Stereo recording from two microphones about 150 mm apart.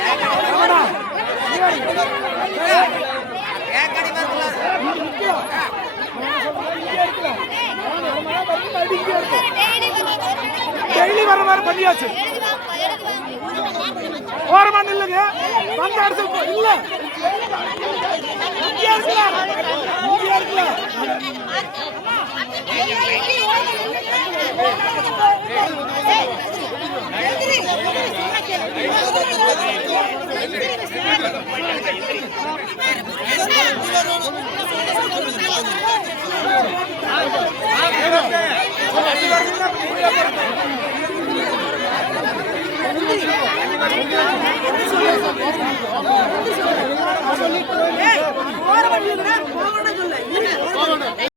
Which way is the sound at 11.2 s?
20° right (ahead or behind).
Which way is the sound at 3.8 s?
25° right (ahead or behind).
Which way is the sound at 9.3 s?
60° right (ahead or behind).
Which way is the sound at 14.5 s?
10° right (ahead or behind).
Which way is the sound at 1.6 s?
30° right (ahead or behind).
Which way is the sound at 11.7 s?
10° right (ahead or behind).